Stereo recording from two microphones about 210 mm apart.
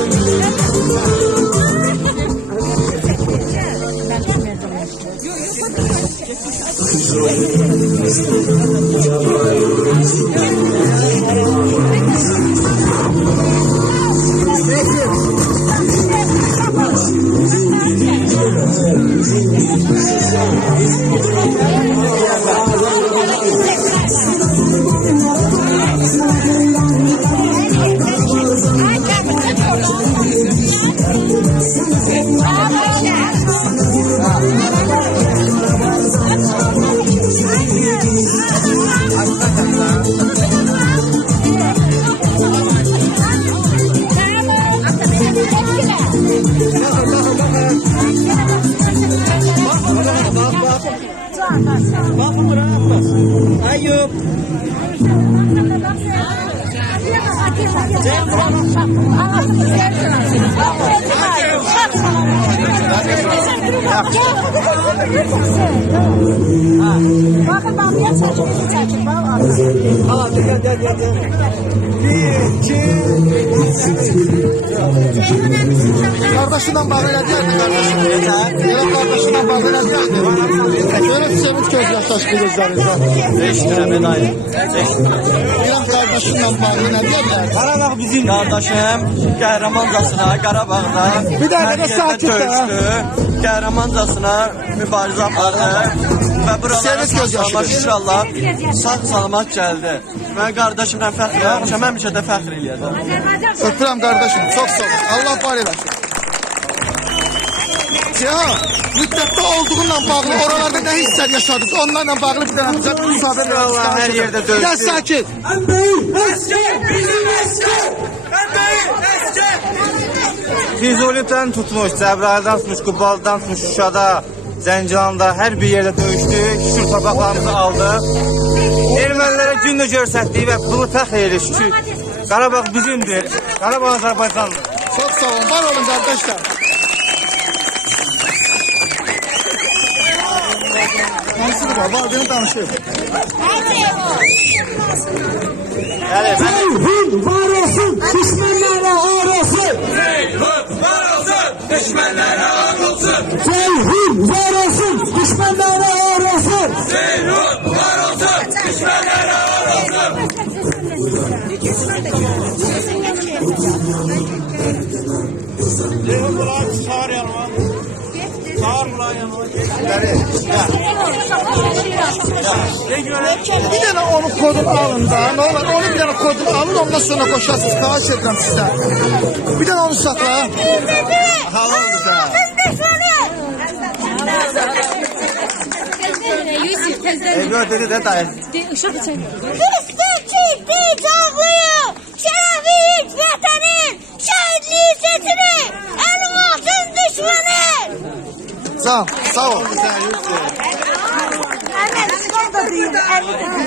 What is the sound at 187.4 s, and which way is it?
Speech, 10° left (ahead or behind).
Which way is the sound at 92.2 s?
10° left (ahead or behind).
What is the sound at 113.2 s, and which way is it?
A man's voice, 15° left (ahead or behind).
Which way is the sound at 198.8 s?
20° right (ahead or behind).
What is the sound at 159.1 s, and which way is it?
Crowd, 55° left (ahead or behind).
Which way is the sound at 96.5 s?
Centre (ahead or behind).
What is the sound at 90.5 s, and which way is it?
Speech, 5° left (ahead or behind).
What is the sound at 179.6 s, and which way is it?
Speech, 15° right (ahead or behind).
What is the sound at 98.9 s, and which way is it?
Speech, 5° left (ahead or behind).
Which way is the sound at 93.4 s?
5° left (ahead or behind).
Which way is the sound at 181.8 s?
20° left (ahead or behind).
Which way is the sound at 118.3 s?
45° left (ahead or behind).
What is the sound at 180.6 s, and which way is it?
Speech, 10° right (ahead or behind).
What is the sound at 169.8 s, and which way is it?
Speech, 15° right (ahead or behind).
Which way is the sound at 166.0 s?
40° right (ahead or behind).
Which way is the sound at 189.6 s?
20° right (ahead or behind).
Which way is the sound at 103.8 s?
Centre (ahead or behind).